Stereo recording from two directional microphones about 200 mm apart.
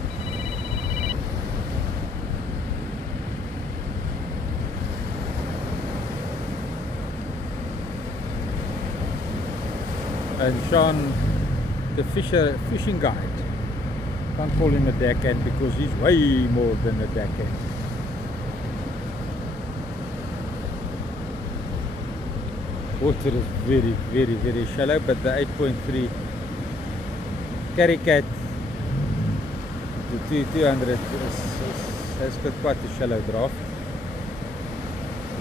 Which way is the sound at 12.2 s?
20° left (ahead or behind).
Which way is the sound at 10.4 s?
20° left (ahead or behind).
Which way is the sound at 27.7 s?
Centre (ahead or behind).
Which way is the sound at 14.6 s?
15° left (ahead or behind).